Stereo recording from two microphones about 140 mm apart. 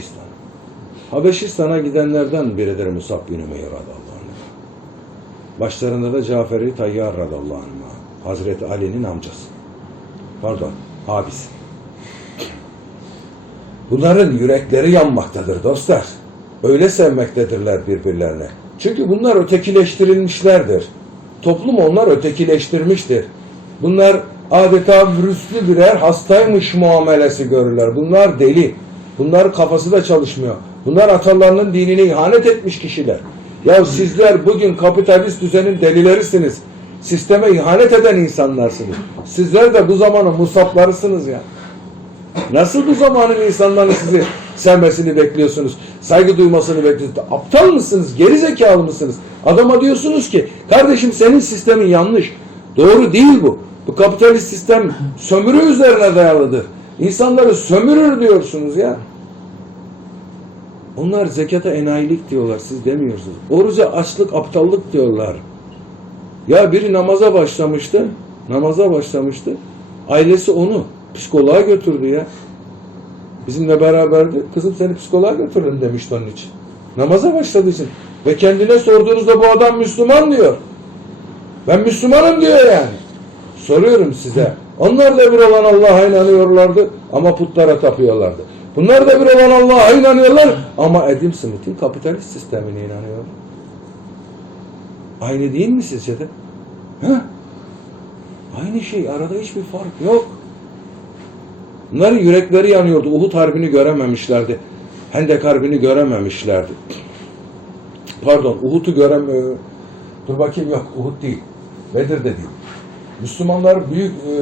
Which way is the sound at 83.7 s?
60° right (ahead or behind).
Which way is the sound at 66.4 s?
50° right (ahead or behind).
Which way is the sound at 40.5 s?
40° right (ahead or behind).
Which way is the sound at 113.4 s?
60° right (ahead or behind).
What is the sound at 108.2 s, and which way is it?
A man's voice, 55° right (ahead or behind).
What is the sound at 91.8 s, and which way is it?
A man's voice, 50° right (ahead or behind).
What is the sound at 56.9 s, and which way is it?
A man's voice, 45° right (ahead or behind).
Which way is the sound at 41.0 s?
55° right (ahead or behind).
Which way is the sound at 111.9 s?
55° right (ahead or behind).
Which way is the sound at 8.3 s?
55° right (ahead or behind).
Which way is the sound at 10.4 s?
45° right (ahead or behind).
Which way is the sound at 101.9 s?
50° right (ahead or behind).